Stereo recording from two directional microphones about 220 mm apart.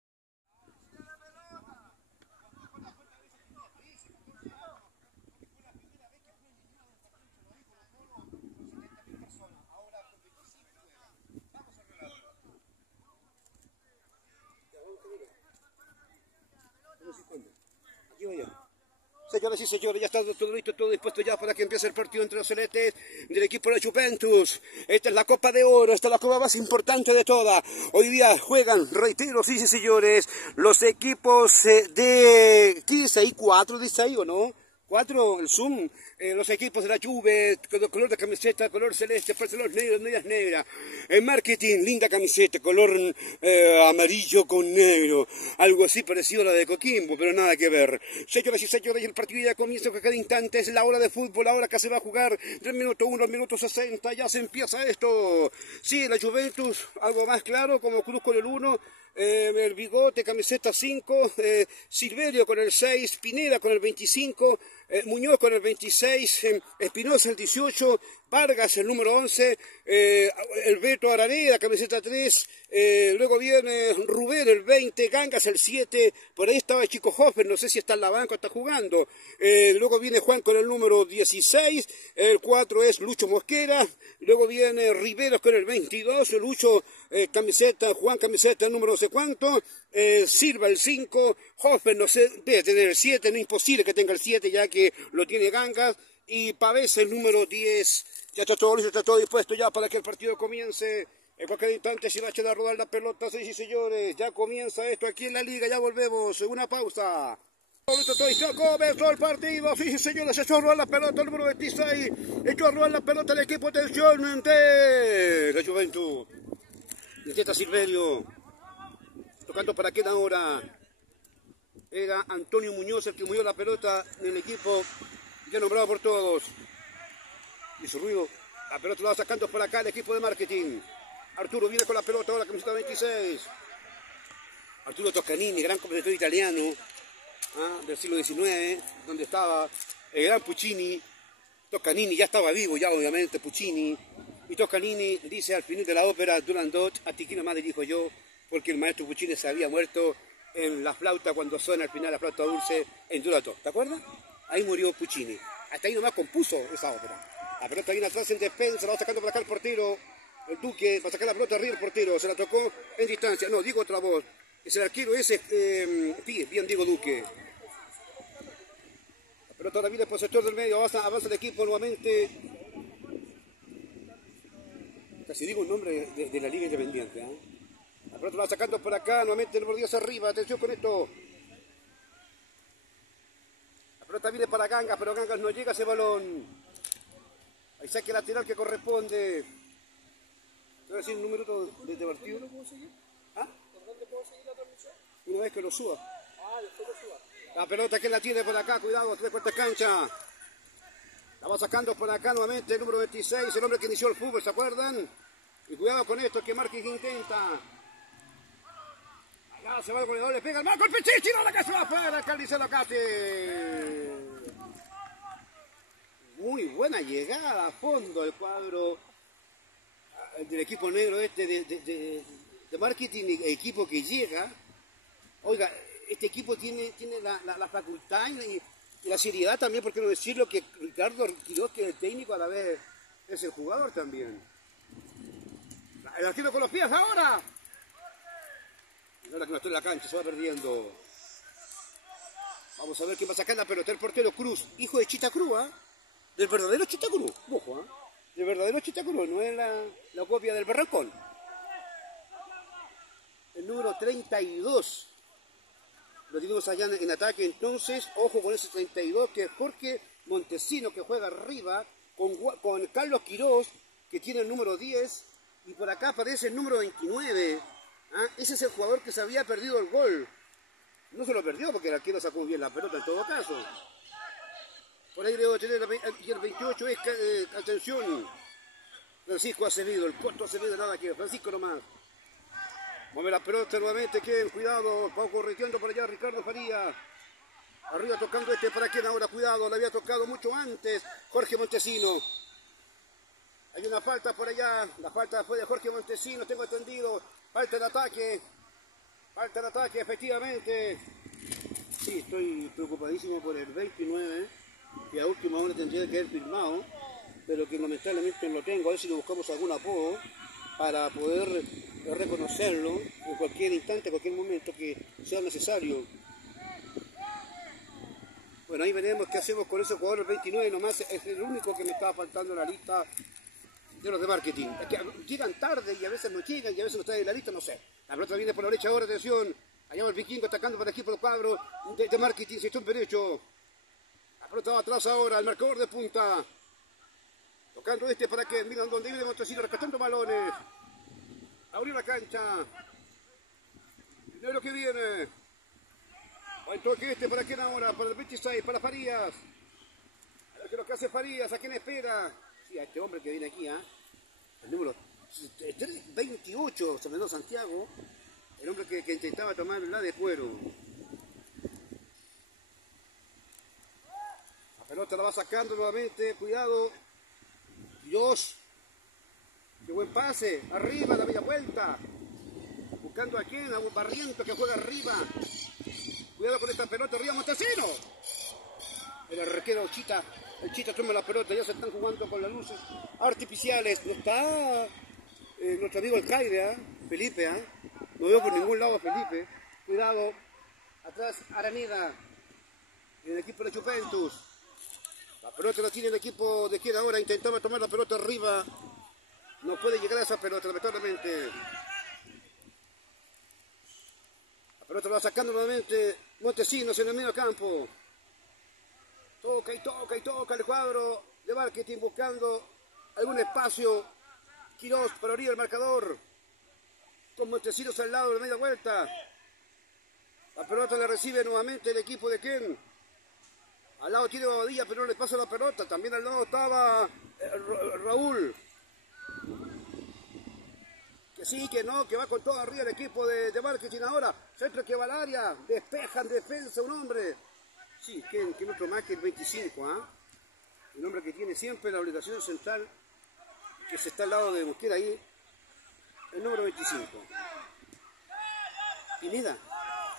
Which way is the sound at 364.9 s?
60° left (ahead or behind).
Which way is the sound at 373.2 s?
55° left (ahead or behind).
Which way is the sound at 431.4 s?
55° left (ahead or behind).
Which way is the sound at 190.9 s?
60° left (ahead or behind).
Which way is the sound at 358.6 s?
60° left (ahead or behind).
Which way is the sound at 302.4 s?
50° left (ahead or behind).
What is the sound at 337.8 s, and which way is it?
A man's voice, 60° left (ahead or behind).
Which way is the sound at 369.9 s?
50° left (ahead or behind).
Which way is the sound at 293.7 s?
60° left (ahead or behind).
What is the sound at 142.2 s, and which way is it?
Speech, 50° left (ahead or behind).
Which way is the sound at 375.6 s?
45° left (ahead or behind).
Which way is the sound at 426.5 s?
60° left (ahead or behind).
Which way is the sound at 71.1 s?
40° left (ahead or behind).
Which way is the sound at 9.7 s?
45° right (ahead or behind).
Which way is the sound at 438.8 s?
60° left (ahead or behind).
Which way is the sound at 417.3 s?
60° left (ahead or behind).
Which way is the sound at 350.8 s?
45° left (ahead or behind).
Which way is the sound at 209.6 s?
50° left (ahead or behind).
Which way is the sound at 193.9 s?
25° right (ahead or behind).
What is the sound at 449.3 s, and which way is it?
Speech, 60° left (ahead or behind).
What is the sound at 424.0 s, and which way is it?
A man's voice, 60° left (ahead or behind).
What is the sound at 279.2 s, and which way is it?
Speech, 60° left (ahead or behind).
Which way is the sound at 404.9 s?
60° left (ahead or behind).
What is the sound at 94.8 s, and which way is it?
Speech, 50° left (ahead or behind).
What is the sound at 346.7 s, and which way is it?
Speech, 45° left (ahead or behind).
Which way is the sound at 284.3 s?
60° left (ahead or behind).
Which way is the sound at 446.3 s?
50° left (ahead or behind).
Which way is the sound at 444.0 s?
55° left (ahead or behind).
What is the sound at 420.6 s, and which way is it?
A man's voice, 55° left (ahead or behind).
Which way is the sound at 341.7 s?
55° left (ahead or behind).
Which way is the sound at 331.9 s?
60° left (ahead or behind).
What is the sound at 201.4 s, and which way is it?
Speech, 60° left (ahead or behind).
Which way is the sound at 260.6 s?
55° left (ahead or behind).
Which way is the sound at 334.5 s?
60° left (ahead or behind).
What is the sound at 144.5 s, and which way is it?
Speech, 50° left (ahead or behind).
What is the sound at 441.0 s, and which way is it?
Speech, 55° left (ahead or behind).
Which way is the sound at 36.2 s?
55° left (ahead or behind).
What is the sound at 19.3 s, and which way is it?
Speech, 15° left (ahead or behind).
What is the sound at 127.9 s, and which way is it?
Speech, 45° left (ahead or behind).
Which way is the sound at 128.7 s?
60° left (ahead or behind).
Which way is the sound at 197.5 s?
45° left (ahead or behind).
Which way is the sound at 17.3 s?
50° right (ahead or behind).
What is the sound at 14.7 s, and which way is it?
Music, 45° right (ahead or behind).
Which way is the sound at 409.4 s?
60° left (ahead or behind).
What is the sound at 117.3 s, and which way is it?
Speech, 55° left (ahead or behind).